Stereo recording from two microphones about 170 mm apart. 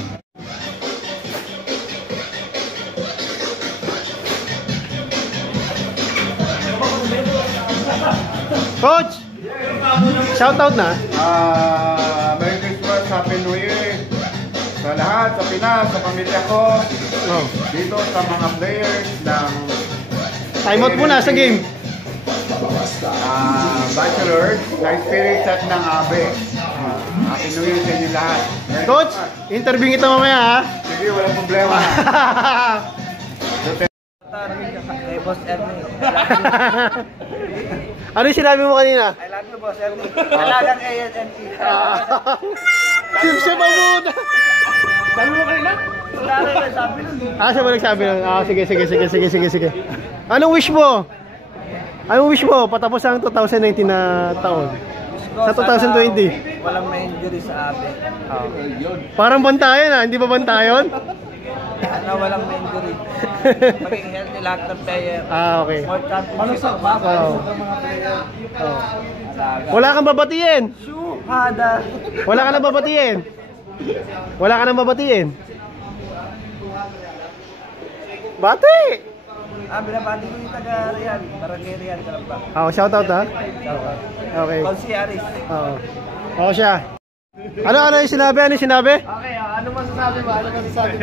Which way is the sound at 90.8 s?
35° right (ahead or behind).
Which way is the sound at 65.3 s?
10° right (ahead or behind).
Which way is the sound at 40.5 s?
5° left (ahead or behind).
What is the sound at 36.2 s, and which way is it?
Speech, 5° right (ahead or behind).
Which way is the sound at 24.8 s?
5° right (ahead or behind).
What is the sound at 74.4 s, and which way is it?
A man's voice, 10° left (ahead or behind).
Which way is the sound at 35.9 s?
30° right (ahead or behind).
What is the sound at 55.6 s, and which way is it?
A man's voice, 15° right (ahead or behind).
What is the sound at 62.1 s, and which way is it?
A man's voice, 10° left (ahead or behind).